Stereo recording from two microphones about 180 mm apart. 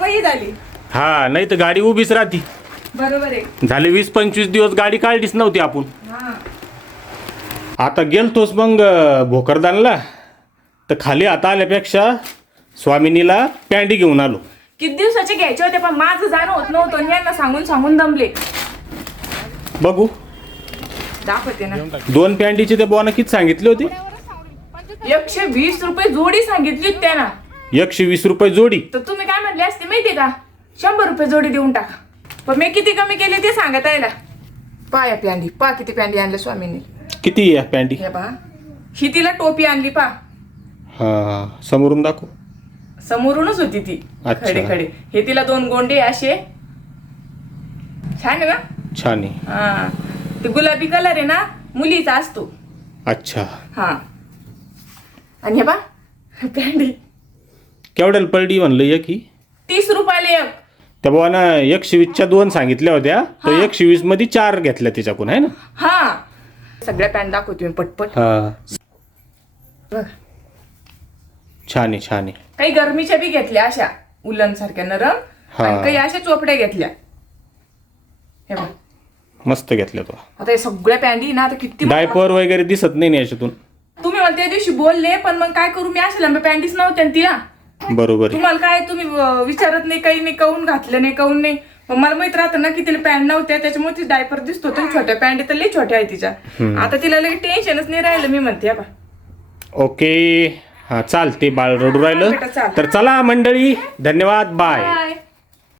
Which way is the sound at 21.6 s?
10° right (ahead or behind).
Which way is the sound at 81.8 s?
Centre (ahead or behind).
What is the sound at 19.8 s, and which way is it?
Speech, centre (ahead or behind).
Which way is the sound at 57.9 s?
Centre (ahead or behind).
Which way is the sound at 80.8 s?
15° right (ahead or behind).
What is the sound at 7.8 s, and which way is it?
Speech, 5° left (ahead or behind).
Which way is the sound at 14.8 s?
15° right (ahead or behind).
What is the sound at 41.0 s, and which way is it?
Speech, centre (ahead or behind).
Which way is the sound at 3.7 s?
15° right (ahead or behind).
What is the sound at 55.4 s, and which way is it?
A woman's voice, 20° right (ahead or behind).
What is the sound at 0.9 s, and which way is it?
Speech, 5° right (ahead or behind).